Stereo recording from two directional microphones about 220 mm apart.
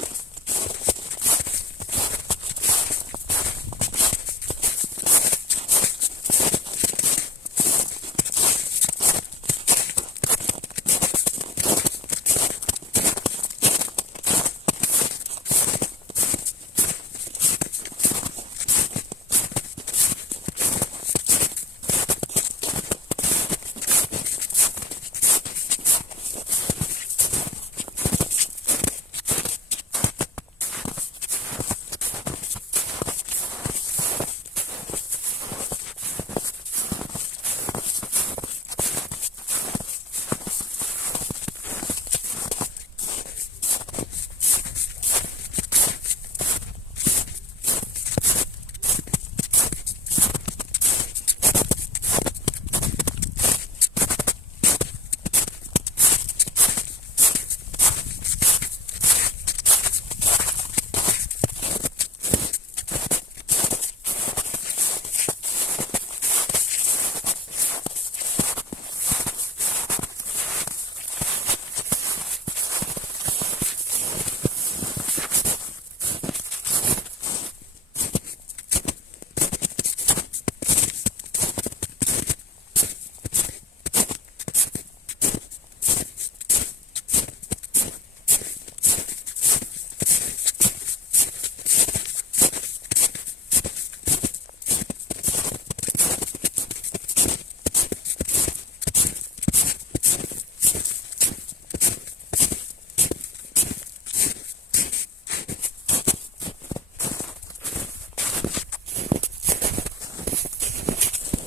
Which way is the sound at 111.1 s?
25° right (ahead or behind).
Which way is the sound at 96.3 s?
35° left (ahead or behind).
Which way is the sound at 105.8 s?
25° left (ahead or behind).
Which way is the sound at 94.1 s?
30° left (ahead or behind).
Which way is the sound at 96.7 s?
40° left (ahead or behind).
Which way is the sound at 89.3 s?
55° left (ahead or behind).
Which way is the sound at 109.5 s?
45° right (ahead or behind).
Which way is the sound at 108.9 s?
30° right (ahead or behind).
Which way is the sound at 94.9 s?
40° left (ahead or behind).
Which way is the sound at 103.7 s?
45° left (ahead or behind).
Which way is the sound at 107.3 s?
Centre (ahead or behind).